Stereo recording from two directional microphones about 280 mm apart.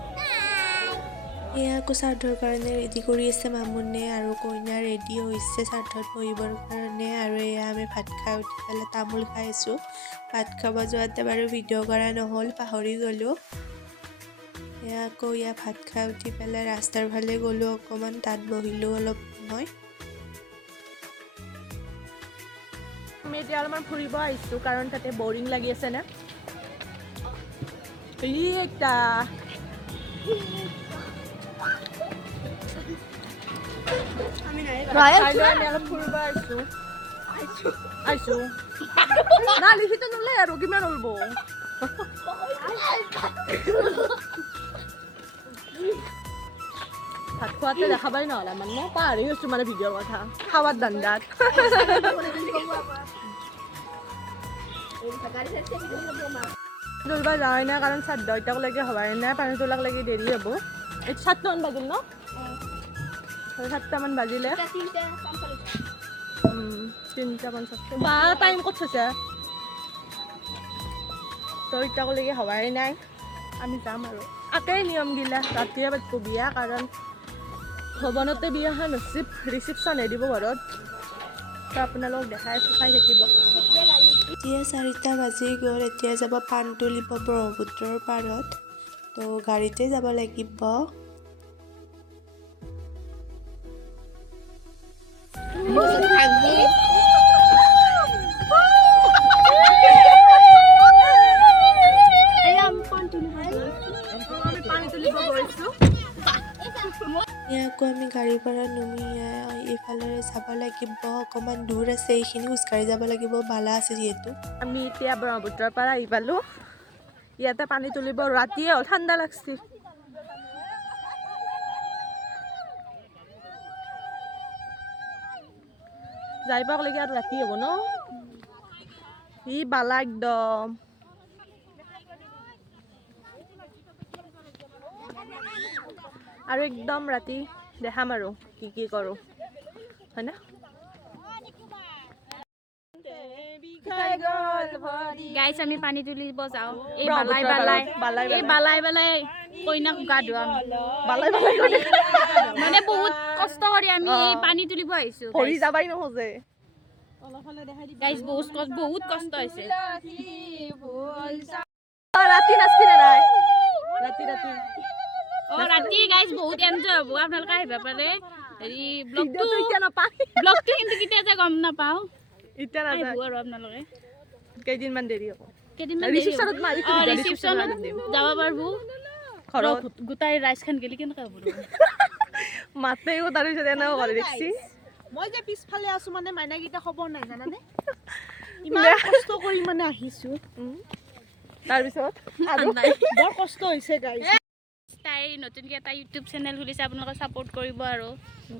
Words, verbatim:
এয়া আকৌ শ্ৰাদ্ধৰ কাৰণে ৰেডি কৰি আছে মামুনে আৰু কইনা ৰেডি হৈছে শ্ৰাদ্ধত বহিবৰ কাৰণে। আৰু এয়া আমি ভাত খাই উঠি পেলাই তামোল খাইছোঁ। ভাত খাব যোৱাতে বাৰু ভিডিঅ' কৰা নহ'ল, পাহৰি গ'লোঁ। এয়া আকৌ এয়া ভাত খাই উঠি পেলাই ৰাস্তাৰ ফালে গ'লোঁ অকণমান, তাত বহিলোঁ অলপ সময়। আমি এতিয়া অলপমান ফুৰিব আহিছোঁ কাৰণ তাতে বৰিং লাগি আছে নে এটা আমি অলপ ফুৰিব আহিছোঁ আহিছোঁ না লিখিত নলে আৰু কিমান ওলব ভাত খোৱাতে দেখাবাই নহ'লে মানে মই পাহৰি গৈছোঁ মানে ভিডিঅ'ৰ কথা খাৱাৰ দাণ্ডাত। দৌৰিব যাৱাই নাই কাৰণ শ্ৰাদ্ধ এতিয়ালৈকে হোৱাই নাই, পানী তোলাক লাগি দেৰি হ'ব। এই সাতটামান বাজিল ন, সাতটামান বাজিলে তিনিটা পঞ্চাছ বা টাইম ক'ত থৈছে তো এতিয়ালৈকে হোৱাই নাই। আমি যাম আৰু একেই নিয়ম গিলা ৰাতিয়ে পাতিব বিয়া কাৰণ ভৱনতে বিয়াখন ৰিচিপ ৰিচিপশ্যনহে দিব ঘৰত, তো আপোনালোক দেখাই চাই থাকিব। এতিয়া চাৰিটা বাজি গ'ল, এতিয়া যাব পাণ তুলিব ব্ৰহ্মপুত্ৰৰ পাৰত, তো গাড়ীতে যাব লাগিব। আকৌ আমি গাড়ীৰ পৰা নুমি এইফালে যাব লাগিব, অকণমান দূৰ আছে, এইখিনি খোজকাঢ়ি যাব লাগিব, বালা আছে যিহেতু। আমি এতিয়া ব্ৰহ্মপুত্ৰৰ পৰা আহি পালোঁ, ইয়াতে পানী তুলিব, ৰাতিয়ে হ'ল ঠাণ্ডা লাগছে। যাই পাকলৈকে আৰু ৰাতি হ'ব ন, ই বালা একদম। আৰু একদম ৰাতি দেখাম আৰু কি কি কৰোঁ হয়নে। গাইছ আমি পানী তুলিব যাওঁ, এই বালাই বালাই এই বালাই বালাই কইনাক গা ধোৱাম, বালাই বালাই মানে বহুত কষ্ট কৰি আমি এই পানী তুলিব আহিছোঁ। ভৰি যাবাই নহ'লে গাইছ, বহুত বহুত কষ্ট হৈছে। ৰাতি নাচবি নে নাই? ৰাতি ৰাতি অ ৰাতি গাইজ বহুত এনজয় হ'ব, আপোনালোকে আহিব পাৰে। হেৰি ব্লগটো এতিয়া নাপায়, ব্লগটো কিন্তু কেতিয়া যে গম নাপাওঁ, এতিয়া নাযায় আৰু আপোনালোকে কেইদিনমান দেৰি হ'ব, কেইদিনমান ৰিচিপশ্যনত মাৰি অ ৰিচিপশ্যনত যাব পাৰিব। ঘৰত গোটাই ৰাইজখন গেলি কেনেকৈ হ'ব মাতেও তাৰপিছত এনেও কৰে দেখছি। মই যে পিছফালে আছো মানে মাইনাকেইটা খবৰ নাই জানানে, ইমান কষ্ট কৰি মানে আহিছোঁ, তাৰপিছত আৰু বৰ কষ্ট হৈছে গাইজ। তাই নতুনকৈ এটা ইউটিউব চেনেল খুলিছে, আপোনালোকে ছাপোৰ্ট কৰিব আৰু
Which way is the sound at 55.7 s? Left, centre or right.
Centre.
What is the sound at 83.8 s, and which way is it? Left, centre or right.
Smoke detector, centre.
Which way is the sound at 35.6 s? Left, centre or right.
Centre.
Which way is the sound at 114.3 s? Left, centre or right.
Centre.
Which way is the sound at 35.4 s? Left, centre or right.
Left.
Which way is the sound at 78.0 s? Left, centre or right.
Centre.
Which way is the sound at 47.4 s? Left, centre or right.
Centre.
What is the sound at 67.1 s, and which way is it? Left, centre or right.
Speech, centre.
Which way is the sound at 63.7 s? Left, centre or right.
Centre.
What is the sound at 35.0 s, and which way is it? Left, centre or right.
Speech, centre.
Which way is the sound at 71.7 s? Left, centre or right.
Centre.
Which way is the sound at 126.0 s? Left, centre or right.
Centre.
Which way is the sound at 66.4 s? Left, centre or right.
Centre.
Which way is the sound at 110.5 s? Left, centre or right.
Left.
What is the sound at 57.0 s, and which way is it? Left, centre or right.
Speech, centre.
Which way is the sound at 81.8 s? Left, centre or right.
Centre.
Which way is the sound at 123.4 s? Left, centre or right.
Left.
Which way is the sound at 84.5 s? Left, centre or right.
Left.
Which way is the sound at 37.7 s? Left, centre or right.
Left.